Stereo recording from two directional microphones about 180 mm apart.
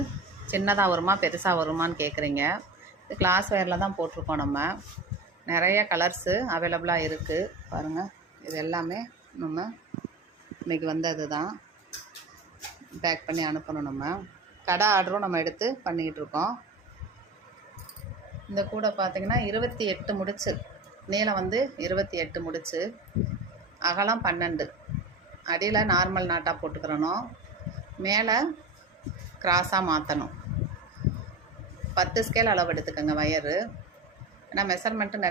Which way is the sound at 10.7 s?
25° right (ahead or behind).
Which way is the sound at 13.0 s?
20° right (ahead or behind).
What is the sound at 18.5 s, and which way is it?
A woman's voice, 20° right (ahead or behind).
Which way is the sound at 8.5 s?
15° right (ahead or behind).